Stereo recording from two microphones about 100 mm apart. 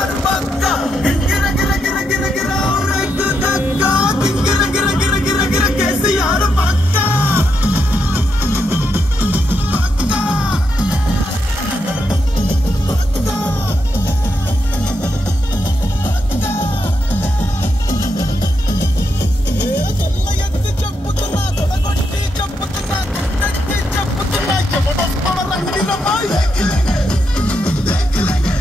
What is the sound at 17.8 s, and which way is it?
Music, 35° left (ahead or behind).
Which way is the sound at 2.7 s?
10° right (ahead or behind).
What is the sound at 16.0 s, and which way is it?
Music, 25° left (ahead or behind).